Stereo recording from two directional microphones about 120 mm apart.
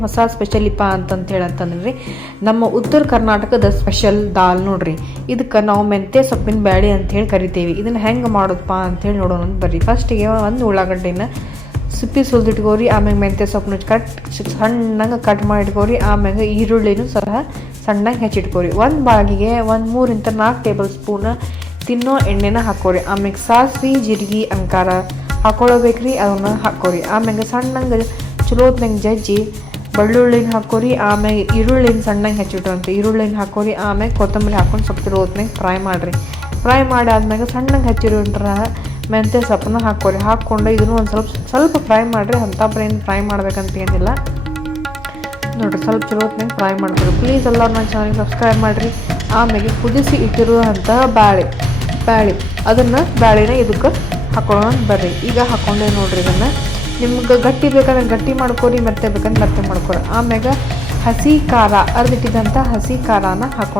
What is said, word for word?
ಹೊಸ ಸ್ಪೆಷಲಿಪ್ಪ ಅಂತಂತ ಹೇಳಂತಂದ್ರಿ ನಮ್ಮ ಉತ್ತರ ಕರ್ನಾಟಕದ ಸ್ಪೆಷಲ್ ದಾಲ್ ನೋಡ್ರಿ. ಇದಕ್ಕೆ ನಾವು ಮೆಂತ್ಯ ಸೊಪ್ಪಿನ ಬ್ಯಾಳಿ ಅಂತ ಹೇಳಿ ಕರಿತೀವಿ. ಇದನ್ನ ಹೆಂಗೆ ಮಾಡೋದಪ್ಪ ಅಂತೇಳಿ ನೋಡೋಣ ಬರ್ರಿ. ಫಸ್ಟಿಗೆ ಒಂದು ಉಳ್ಳಾಗಡ್ಡಿನ ಸಿಪ್ಪಿ ಸುಲಿದಿಟ್ಕೋರಿ. ಆಮ್ಯಾಗ ಮೆಂತ್ಯ ಸೊಪ್ಪನ್ನ ಕಟ್ ಸಣ್ಣಗೆ ಕಟ್ ಮಾಡಿಟ್ಕೋರಿ. ಆಮ್ಯಾಗ ಈರುಳ್ಳಿನೂ ಸಹ ಸಣ್ಣಗೆ ಹೆಚ್ಚಿಟ್ಕೋರಿ. ಒಂದು ಬಾಗಿಗೆ ಒಂದು ಮೂರಿಂದ ನಾಲ್ಕು ಟೇಬಲ್ ಸ್ಪೂನ್ ತಿನ್ನೋ ಎಣ್ಣೆನ ಹಾಕೋರಿ. ಆಮ್ಯಾಗ ಸಾಸಿವೆ ಜೀರಿಗೆ ಅಂಕಾರ ಹಾಕೊಳ್ಳೋಬೇಕ್ರಿ, ಅದನ್ನ ಹಾಕೋರಿ. ಆಮ್ಯಾಗ ಸಣ್ಣಗೆ ಚಲೋತ್ನಂಗೆ ಜಜ್ಜಿ ಬೆಳ್ಳುಳ್ಳಿನ ಹಾಕೋರಿ. ಆಮ್ಯಾಗ ಈರುಳ್ಳಿನ ಸಣ್ಣಗೆ ಹೆಚ್ಚಿಟ್ರಂತ ಈರುಳ್ಳಿನ ಹಾಕೋರಿ. ಆಮ್ಯಾಗ ಕೊತ್ತಂಬರಿ ಹಾಕೊಂಡು ಸ್ವಲ್ಪ ಚಲೋತ್ನಾಗ ಫ್ರೈ ಮಾಡಿರಿ. ಫ್ರೈ ಮಾಡಿ ಆದ್ಮ್ಯಾಗ ಸಣ್ಣಗೆ ಹಚ್ಚಿರೋಂಥ ಮೆಂತ್ಯ ಸೊಪ್ಪನ್ನ ಹಾಕೋರಿ. ಹಾಕ್ಕೊಂಡು ಇದನ್ನು ಒಂದು ಸ್ವಲ್ಪ ಸ್ವಲ್ಪ ಫ್ರೈ ಮಾಡಿರಿ. ಅಂಥ ಏನು ಫ್ರೈ ಮಾಡ್ಬೇಕಂತ ಏನಿಲ್ಲ ನೋಡಿರಿ. ಸ್ವಲ್ಪ ಚಲೋತ್ನಾಗ ಫ್ರೈ ಮಾಡ್ತೀರಿ. ಪ್ಲೀಸ್ ಎಲ್ಲರೂ ನನ್ನ ಚಾನಲ್ಗೆ ಸಬ್ಸ್ಕ್ರೈಬ್ ಮಾಡಿರಿ. ಆಮೇಲೆ ಕುದಿಸಿ ಇಟ್ಟಿರುವಂತಹ ಬ್ಯಾಳೆ ಬ್ಯಾಳೆ ಅದನ್ನು ಬ್ಯಾಳೆನ ಇದಕ್ಕೆ ಹಾಕೊಳ್ಳೋಣ ಬರ್ರಿ. ಈಗ ಹಾಕ್ಕೊಂಡೆ ನೋಡಿರಿ. ಇದನ್ನು ನಿಮ್ಗೆ ಗಟ್ಟಿ ಬೇಕಾದ್ರೆ ಗಟ್ಟಿ ಮಾಡ್ಕೊರಿ, ಮೆತ್ತೆ ಬೇಕಂದ್ರೆ ಮೆತ್ತೆ ಮಾಡ್ಕೊರಿ. ಆಮ್ಯಾಗ ಹಸಿ ಖಾರ ಅರ್ದಿಟ್ಟಿದ್ದಂಥ ಹಸಿ ಖಾರನ ಹಾಕೊಂಡು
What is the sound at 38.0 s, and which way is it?
Speech, 20° right (ahead or behind).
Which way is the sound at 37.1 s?
Centre (ahead or behind).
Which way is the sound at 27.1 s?
15° right (ahead or behind).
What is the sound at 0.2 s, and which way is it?
A woman's voice, 10° right (ahead or behind).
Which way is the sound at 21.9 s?
Centre (ahead or behind).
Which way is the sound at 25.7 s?
20° right (ahead or behind).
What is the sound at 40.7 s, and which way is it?
Speech, centre (ahead or behind).